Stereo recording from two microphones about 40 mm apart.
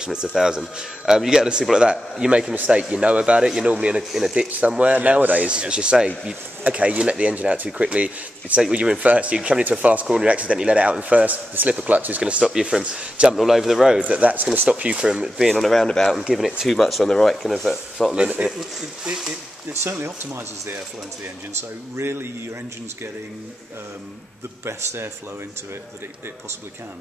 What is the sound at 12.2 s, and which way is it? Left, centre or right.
Speech, right.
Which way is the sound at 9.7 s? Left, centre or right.
Right.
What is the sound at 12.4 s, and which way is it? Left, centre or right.
A man's voice, centre.